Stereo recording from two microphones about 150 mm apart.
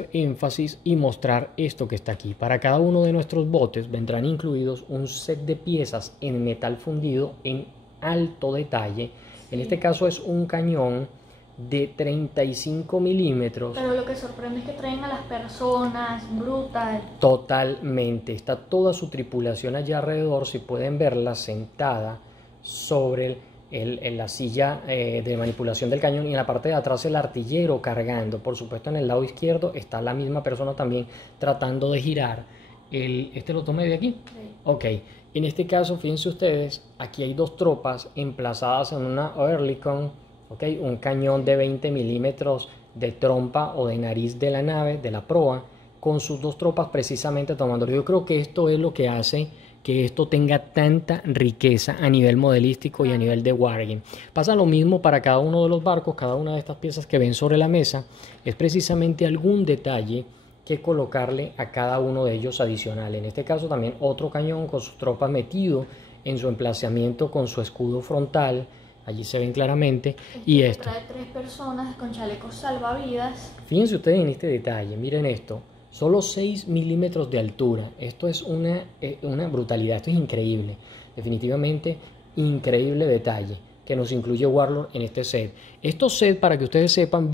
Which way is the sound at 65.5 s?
20° left (ahead or behind).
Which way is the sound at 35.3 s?
45° left (ahead or behind).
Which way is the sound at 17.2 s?
20° left (ahead or behind).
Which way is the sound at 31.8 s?
55° left (ahead or behind).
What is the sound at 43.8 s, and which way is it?
Speech, 20° left (ahead or behind).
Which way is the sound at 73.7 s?
20° left (ahead or behind).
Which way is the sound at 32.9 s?
90° left.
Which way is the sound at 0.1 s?
55° left (ahead or behind).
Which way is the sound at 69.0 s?
30° left (ahead or behind).